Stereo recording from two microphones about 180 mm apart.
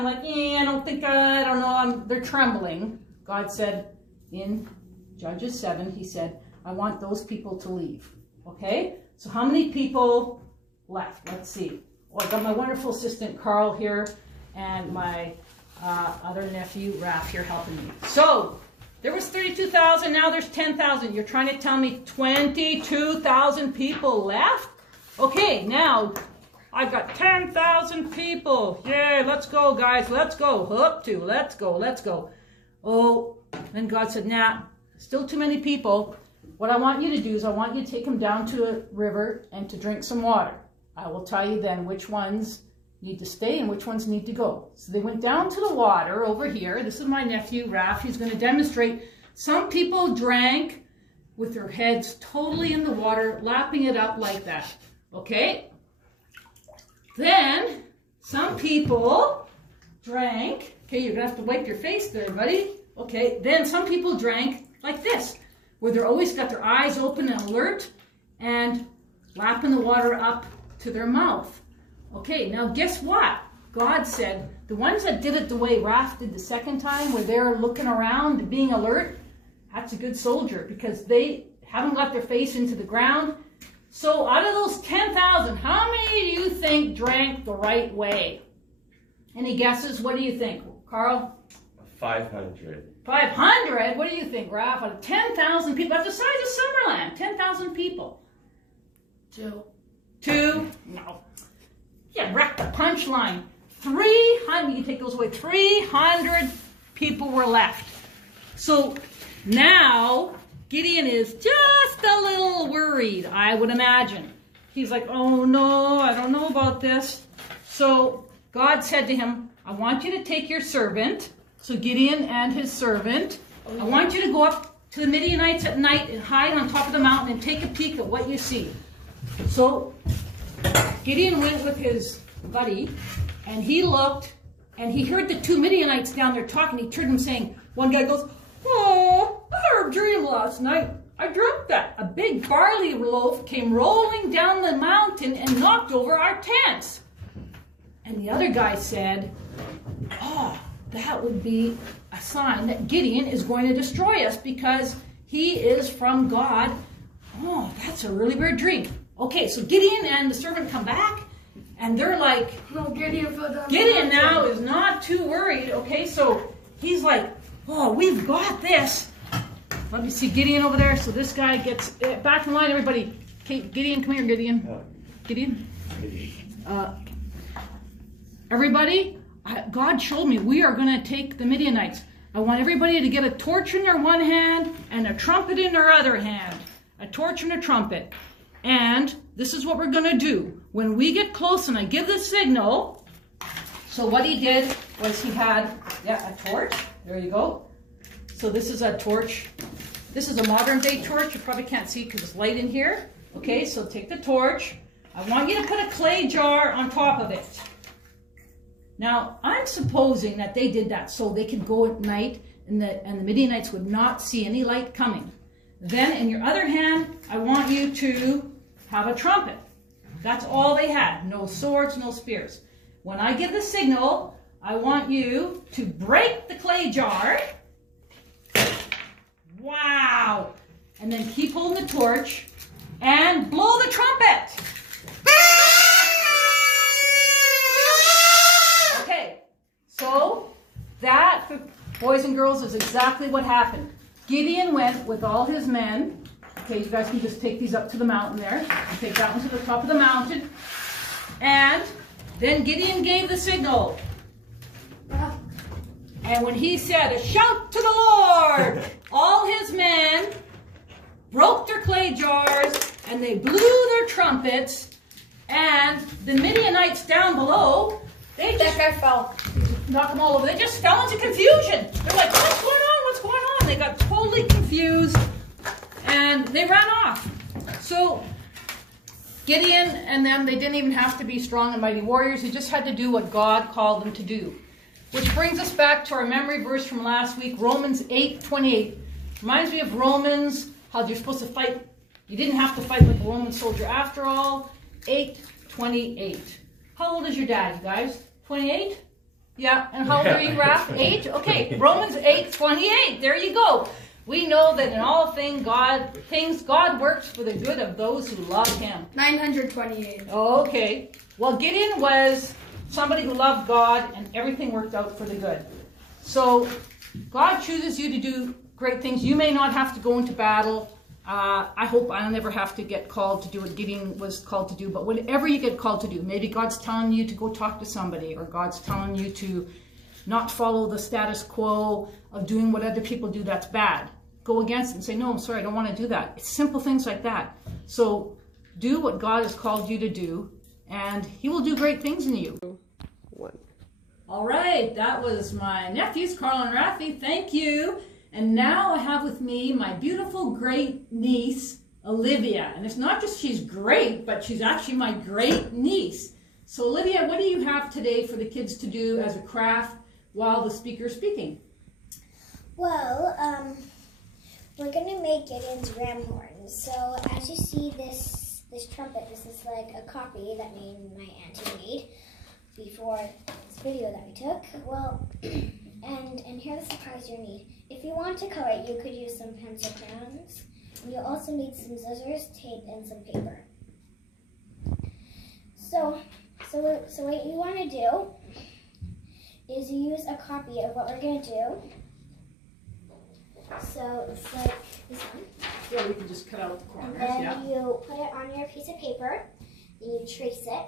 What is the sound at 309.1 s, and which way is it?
A woman's voice, 70° left (ahead or behind).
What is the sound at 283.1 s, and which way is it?
A man's voice, centre (ahead or behind).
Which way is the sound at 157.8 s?
60° right (ahead or behind).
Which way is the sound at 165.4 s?
70° right (ahead or behind).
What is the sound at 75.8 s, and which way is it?
A woman's voice, 20° right (ahead or behind).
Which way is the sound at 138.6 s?
50° right (ahead or behind).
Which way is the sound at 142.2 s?
55° right (ahead or behind).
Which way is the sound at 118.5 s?
60° right (ahead or behind).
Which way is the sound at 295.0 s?
15° right (ahead or behind).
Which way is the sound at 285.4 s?
5° right (ahead or behind).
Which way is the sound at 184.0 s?
55° right (ahead or behind).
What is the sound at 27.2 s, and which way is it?
Music, 50° right (ahead or behind).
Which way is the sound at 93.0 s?
15° right (ahead or behind).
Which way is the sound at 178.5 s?
60° right (ahead or behind).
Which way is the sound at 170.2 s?
55° right (ahead or behind).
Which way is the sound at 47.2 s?
70° right (ahead or behind).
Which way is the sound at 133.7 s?
50° right (ahead or behind).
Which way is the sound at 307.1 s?
10° right (ahead or behind).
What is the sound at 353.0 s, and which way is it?
A woman's voice, 35° left (ahead or behind).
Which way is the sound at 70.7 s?
70° right (ahead or behind).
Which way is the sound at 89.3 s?
20° right (ahead or behind).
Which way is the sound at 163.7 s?
65° right (ahead or behind).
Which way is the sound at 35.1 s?
35° right (ahead or behind).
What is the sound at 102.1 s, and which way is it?
A woman's voice, 15° right (ahead or behind).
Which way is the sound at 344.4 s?
35° left (ahead or behind).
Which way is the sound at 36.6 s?
15° right (ahead or behind).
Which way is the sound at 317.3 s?
Centre (ahead or behind).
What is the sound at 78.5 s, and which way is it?
A woman's voice, 15° right (ahead or behind).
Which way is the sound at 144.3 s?
55° right (ahead or behind).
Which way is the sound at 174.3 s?
60° right (ahead or behind).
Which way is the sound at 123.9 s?
65° right (ahead or behind).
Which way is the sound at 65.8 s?
70° right (ahead or behind).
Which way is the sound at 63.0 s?
65° right (ahead or behind).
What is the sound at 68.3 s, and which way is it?
Speech, 70° right (ahead or behind).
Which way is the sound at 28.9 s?
55° right (ahead or behind).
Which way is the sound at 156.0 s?
60° right (ahead or behind).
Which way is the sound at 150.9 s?
60° right (ahead or behind).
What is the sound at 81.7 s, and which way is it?
A woman's voice, 20° right (ahead or behind).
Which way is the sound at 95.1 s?
50° right (ahead or behind).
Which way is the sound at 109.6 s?
65° right (ahead or behind).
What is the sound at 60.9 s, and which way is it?
Speech, 70° right (ahead or behind).